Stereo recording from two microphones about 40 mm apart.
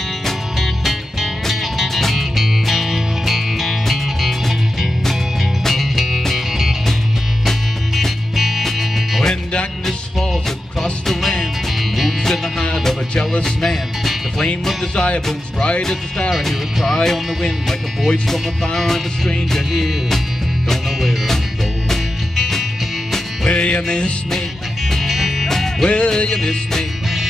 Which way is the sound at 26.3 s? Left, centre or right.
Centre.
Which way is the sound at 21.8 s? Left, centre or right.
Centre.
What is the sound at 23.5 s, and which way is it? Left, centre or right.
Music, left.